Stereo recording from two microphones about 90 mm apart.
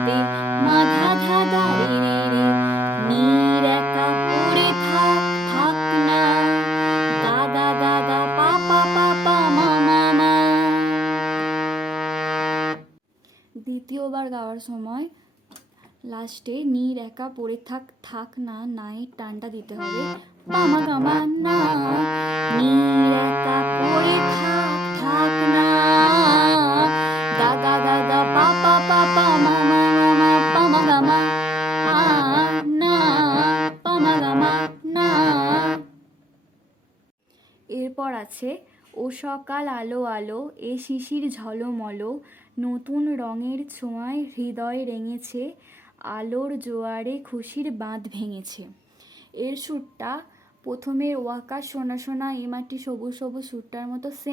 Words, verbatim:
রে মা ধা ধা ধা রে রে রে নীর একা পড়ে থাক থাক না গা গা গা গা পা পা পা পা মা মা মা। দ্বিতীয়বার গাওয়ার সময় লাস্টে নীর একা পড়ে থাক থাক না নাই টানটা দিতে হবে পামা গামা না নীর একা পড়ে থাক থাক না গা গা গা গা পা পা পা পা মা মা মা পামা গামা আ না পামা গামা না। এরপর আছে ও সকাল আলো আলো এ শিশির ঝলমলো নতুন রঙের ছোঁয়ায় হৃদয় রেঙেছে আলোর জোয়ারে খুশির বাঁধ ভেঙেছে। এর সুরটা প্রথমে ওয়াকা সোনা সোনা এই মাটি সবুজ সবুজ সুরটার মতো সেম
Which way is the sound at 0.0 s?
20° right (ahead or behind).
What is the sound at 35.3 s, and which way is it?
Music, 50° right (ahead or behind).